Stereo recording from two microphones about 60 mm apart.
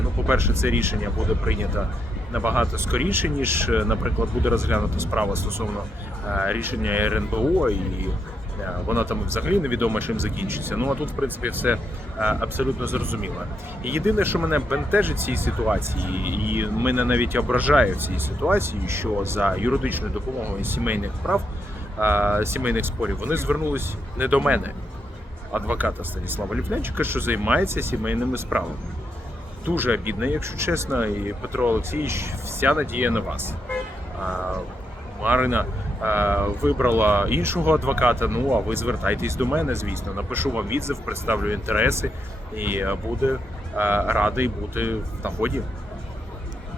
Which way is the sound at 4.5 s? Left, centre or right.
Right.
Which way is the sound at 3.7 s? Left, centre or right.
Right.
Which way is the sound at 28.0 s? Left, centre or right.
Right.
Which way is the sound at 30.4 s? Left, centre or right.
Right.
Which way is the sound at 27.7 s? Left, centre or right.
Right.